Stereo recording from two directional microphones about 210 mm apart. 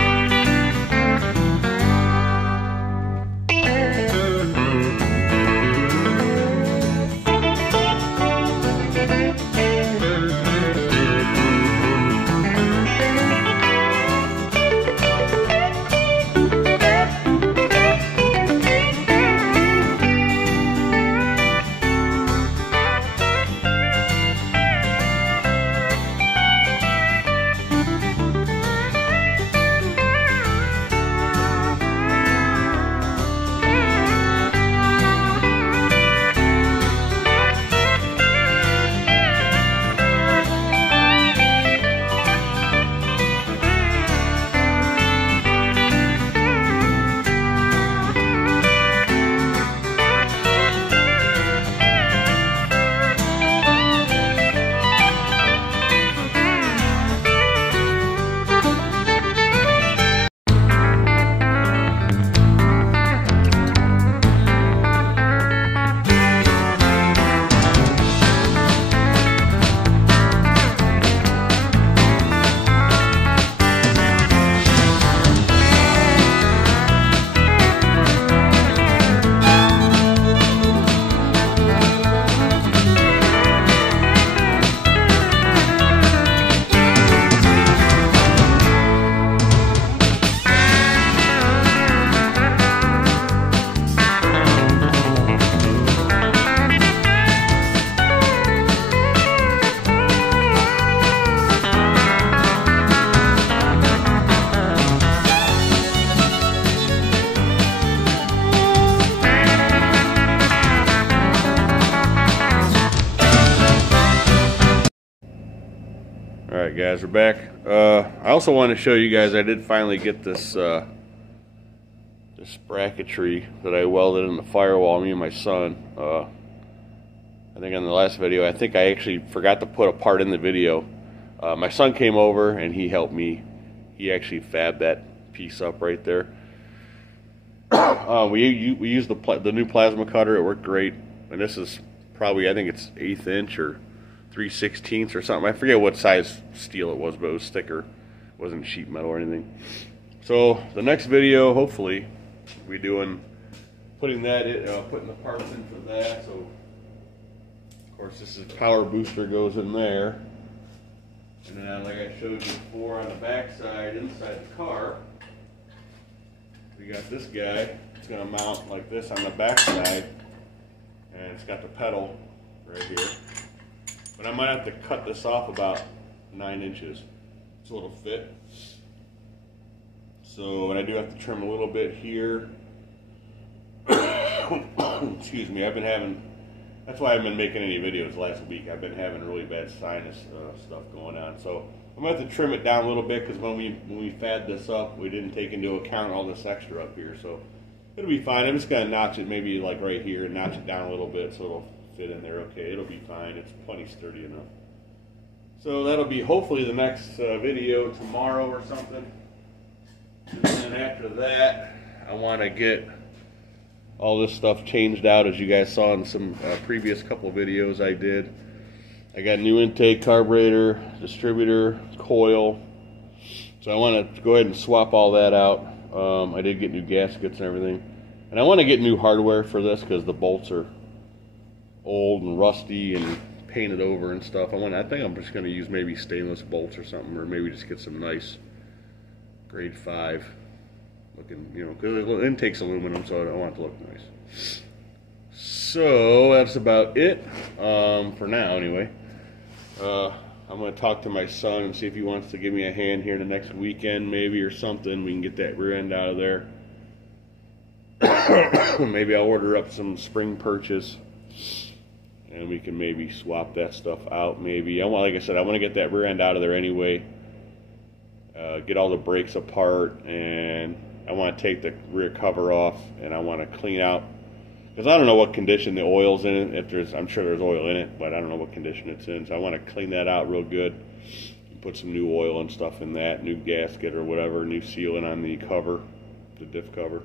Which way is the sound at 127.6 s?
Centre (ahead or behind).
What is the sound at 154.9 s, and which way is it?
Speech, 55° left (ahead or behind).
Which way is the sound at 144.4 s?
5° right (ahead or behind).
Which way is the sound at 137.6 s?
15° left (ahead or behind).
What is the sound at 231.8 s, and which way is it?
Speech, 30° left (ahead or behind).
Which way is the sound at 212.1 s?
55° left (ahead or behind).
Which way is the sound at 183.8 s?
30° left (ahead or behind).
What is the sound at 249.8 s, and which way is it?
Speech, 30° left (ahead or behind).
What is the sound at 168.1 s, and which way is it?
A man's voice, 35° left (ahead or behind).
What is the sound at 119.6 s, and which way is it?
Speech, 5° right (ahead or behind).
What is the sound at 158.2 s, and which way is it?
Speech, 55° left (ahead or behind).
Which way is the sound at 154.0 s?
35° left (ahead or behind).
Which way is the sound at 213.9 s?
35° left (ahead or behind).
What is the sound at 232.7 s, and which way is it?
Speech, 50° left (ahead or behind).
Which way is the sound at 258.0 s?
45° left (ahead or behind).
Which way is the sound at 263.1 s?
30° left (ahead or behind).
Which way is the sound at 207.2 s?
45° left (ahead or behind).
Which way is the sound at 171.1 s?
30° left (ahead or behind).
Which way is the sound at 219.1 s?
40° left (ahead or behind).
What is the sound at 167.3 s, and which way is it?
Speech, 45° left (ahead or behind).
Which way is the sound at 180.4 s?
30° left (ahead or behind).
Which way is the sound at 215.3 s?
40° left (ahead or behind).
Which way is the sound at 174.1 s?
30° left (ahead or behind).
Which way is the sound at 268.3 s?
30° left (ahead or behind).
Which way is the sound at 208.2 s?
55° left (ahead or behind).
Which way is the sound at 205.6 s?
30° left (ahead or behind).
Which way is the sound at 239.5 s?
55° left (ahead or behind).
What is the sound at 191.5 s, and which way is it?
A man's voice, 30° left (ahead or behind).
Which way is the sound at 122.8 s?
Centre (ahead or behind).